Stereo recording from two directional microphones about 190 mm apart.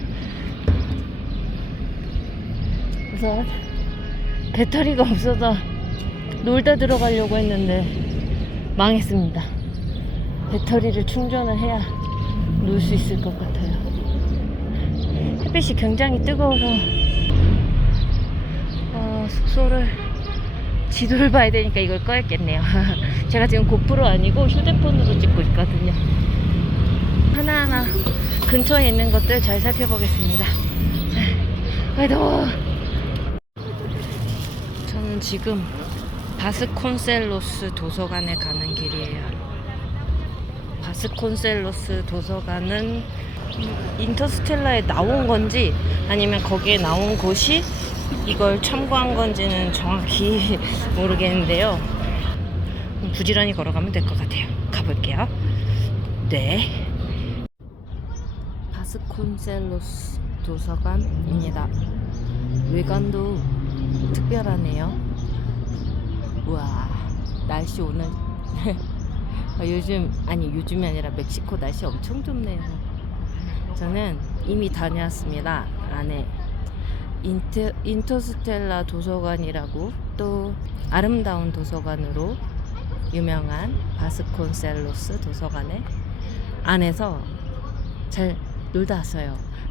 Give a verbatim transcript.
우선 배터리가 없어서 놀다 들어가려고 했는데 망했습니다. 배터리를 충전을 해야 놀 수 있을 것 같아요. 햇빛이 굉장히 뜨거워서 어, 숙소를 지도를 봐야 되니까 이걸 꺼야겠네요. 제가 지금 고프로 아니고 휴대폰으로 찍고 있거든요. 하나하나 근처에 있는 것들 잘 살펴보겠습니다. 아, 더워. 저는 지금 바스콘셀로스 도서관에 가는 길이에요. 바스콘셀로스 도서관은 인터스텔라에 나온 건지 아니면 거기에 나온 곳이 이걸 참고한 건지는 정확히 모르겠는데요. 부지런히 걸어가면 될 것 같아요. 가볼게요. 네. 바스콘셀로스 도서관입니다. 외관도 특별하네요. 우와, 날씨 오늘 요즘 아니 요즘이 아니라 멕시코 날씨 엄청 좁네요. 저는 이미 다녀왔습니다. 안에 인터, 인터스텔라 도서관이라고 또 아름다운 도서관으로 유명한 바스콘셀로스 도서관에 안에서 잘 놀다 왔어요.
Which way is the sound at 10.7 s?
20° left (ahead or behind).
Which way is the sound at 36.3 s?
Centre (ahead or behind).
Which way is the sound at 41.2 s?
25° left (ahead or behind).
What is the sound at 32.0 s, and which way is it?
Speech, 20° left (ahead or behind).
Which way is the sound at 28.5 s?
25° left (ahead or behind).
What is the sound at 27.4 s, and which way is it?
Speech, 15° left (ahead or behind).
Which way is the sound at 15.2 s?
15° left (ahead or behind).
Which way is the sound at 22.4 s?
15° left (ahead or behind).